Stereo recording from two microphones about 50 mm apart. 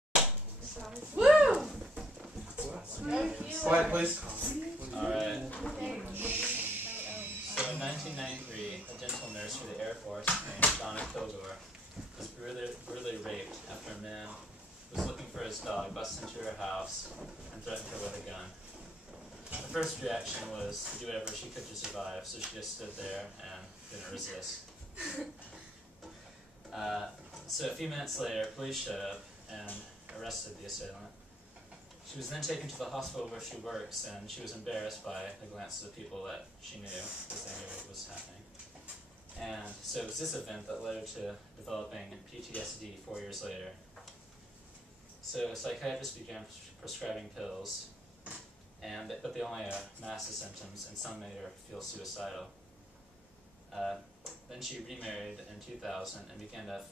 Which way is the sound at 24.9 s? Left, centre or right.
Centre.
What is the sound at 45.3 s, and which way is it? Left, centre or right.
Speech, centre.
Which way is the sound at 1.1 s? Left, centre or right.
Centre.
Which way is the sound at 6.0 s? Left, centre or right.
Right.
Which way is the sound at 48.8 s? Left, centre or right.
Centre.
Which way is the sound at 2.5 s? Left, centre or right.
Right.